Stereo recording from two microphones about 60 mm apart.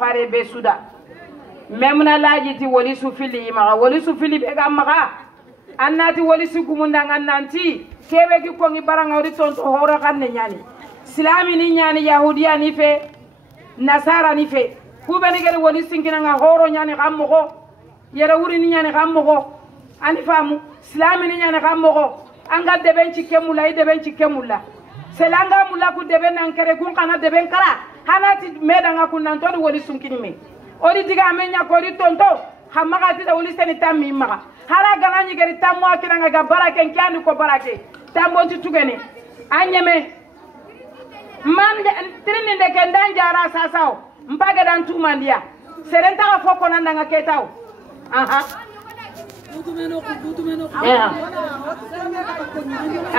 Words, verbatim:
pare be suda memna lajiti woli su fili ma woli su fili be gamma annati woli su gumunda ngannanti kebe ki ko ngi baranga wori ton to hora kanne nyani islami ni nyani yahudiya ni fe nasara ni fe kubeni gere woli sinkina nga horo nyani kammo ko yere wuri ni nyani kammo ko ani famu islami ni nyani kammo ko anga deben ci kemula ide ben ci kemulla selanga mulla ku deben nan kere kun kana deben kala hanati medanga kunnan to woli sunkini me odi diga amenya ko ri tonto hamaga ti da woli seni tammi maga hala ganani gari tammo akina nga barake nkiani ko barake tambo ci tugene anyeme man trini de kendan jara sasao mpaga dan tumandia serenta ka foko nanda nga ketao aha butu meno butu meno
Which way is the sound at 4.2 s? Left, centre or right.
Left.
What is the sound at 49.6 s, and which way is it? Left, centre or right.
Speech, centre.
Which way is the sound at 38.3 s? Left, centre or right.
Left.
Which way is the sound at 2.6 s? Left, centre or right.
Left.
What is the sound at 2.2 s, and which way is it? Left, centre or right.
A man's voice, left.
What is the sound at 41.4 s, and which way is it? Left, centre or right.
A woman's voice, left.